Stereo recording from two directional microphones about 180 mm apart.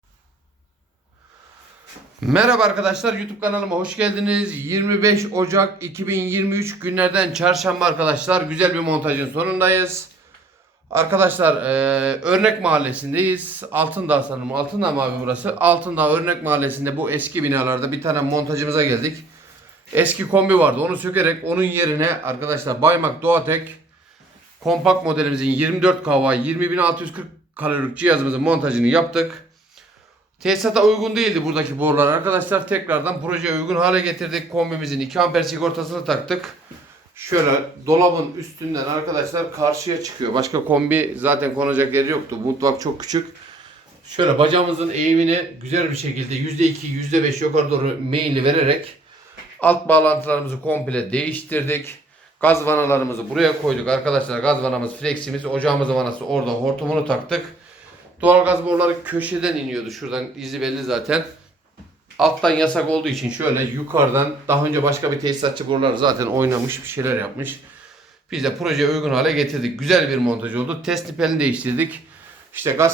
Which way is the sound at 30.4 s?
Centre (ahead or behind).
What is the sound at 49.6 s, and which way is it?
A man's voice, 10° left (ahead or behind).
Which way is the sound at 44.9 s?
40° right (ahead or behind).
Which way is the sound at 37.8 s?
15° right (ahead or behind).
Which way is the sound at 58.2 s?
10° right (ahead or behind).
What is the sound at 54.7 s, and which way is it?
Speech, 5° left (ahead or behind).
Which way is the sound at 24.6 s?
5° right (ahead or behind).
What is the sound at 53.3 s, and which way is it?
A man's voice, centre (ahead or behind).